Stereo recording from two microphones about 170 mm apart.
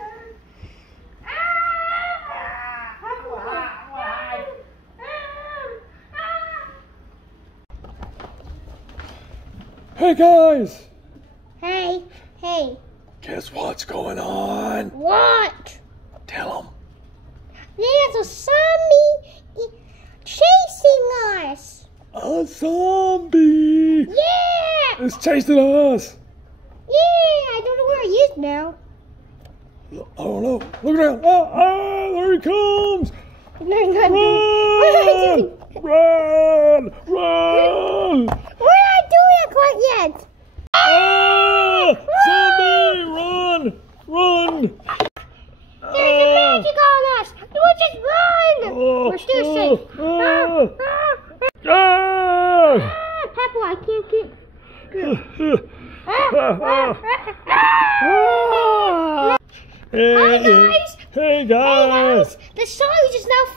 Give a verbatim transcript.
Hey guys! Hey, hey. Guess what's going on? What? Tell them. There's a zombie chasing us. A zombie? Yeah! It's chasing us. Yeah, I don't know where he is now. I don't know. Look around. Ah, ah, there he comes. Run! Run! Run! We're not doing it quite yet. Ah! Zombie! Run! Run! There's ah. magic on us. We'll just run. Oh, we're still oh, safe. Oh. Ah, ah, ah. Ah, Peppo, I can't get. Ah, ah, ah, ah. Hey, Hi guys! Hey guys! Hey guys! The song is just now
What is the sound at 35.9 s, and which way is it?
Speech, centre (ahead or behind).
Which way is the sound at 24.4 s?
50° right (ahead or behind).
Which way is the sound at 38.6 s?
50° right (ahead or behind).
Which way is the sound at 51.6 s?
20° left (ahead or behind).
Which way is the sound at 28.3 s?
45° right (ahead or behind).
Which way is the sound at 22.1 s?
Centre (ahead or behind).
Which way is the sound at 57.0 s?
10° right (ahead or behind).